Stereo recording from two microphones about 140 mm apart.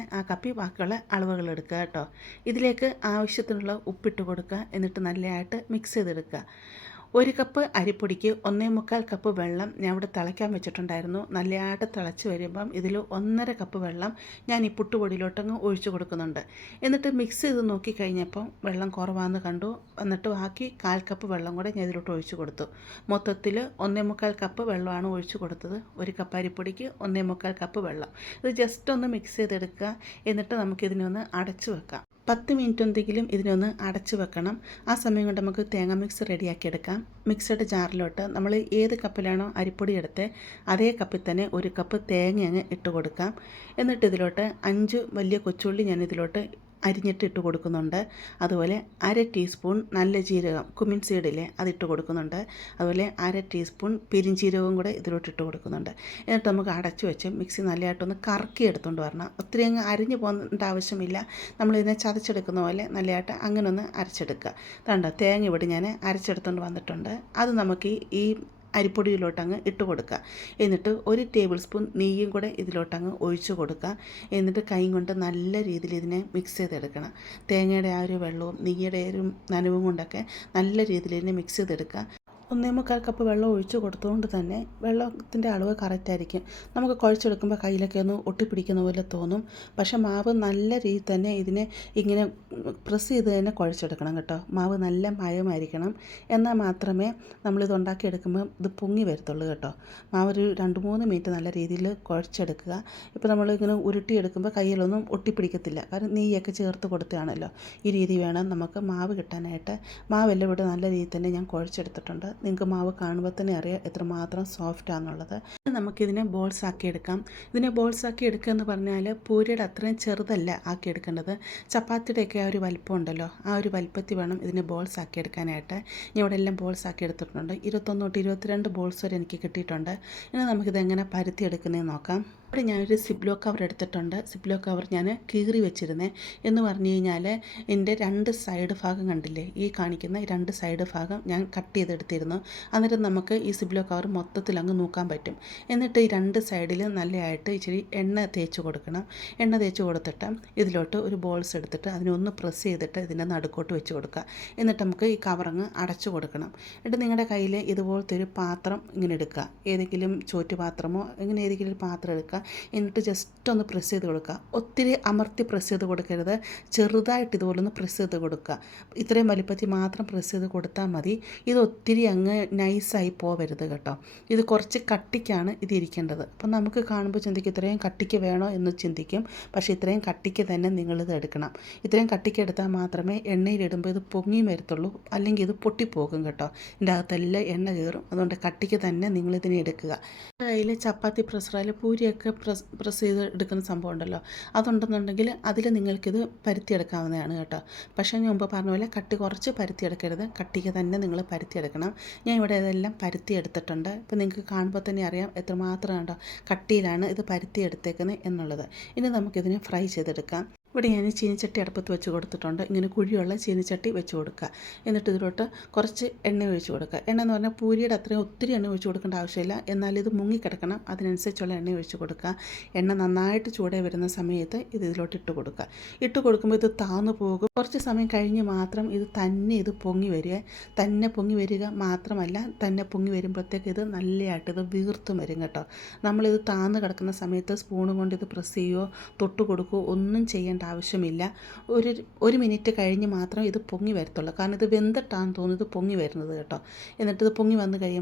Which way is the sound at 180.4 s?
20° left (ahead or behind).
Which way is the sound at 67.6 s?
15° left (ahead or behind).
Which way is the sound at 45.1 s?
15° left (ahead or behind).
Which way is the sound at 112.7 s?
25° left (ahead or behind).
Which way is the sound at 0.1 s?
15° left (ahead or behind).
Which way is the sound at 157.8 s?
20° left (ahead or behind).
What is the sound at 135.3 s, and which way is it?
Speech, 30° left (ahead or behind).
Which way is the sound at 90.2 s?
25° left (ahead or behind).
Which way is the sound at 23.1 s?
15° left (ahead or behind).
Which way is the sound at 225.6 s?
25° left (ahead or behind).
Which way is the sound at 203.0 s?
30° left (ahead or behind).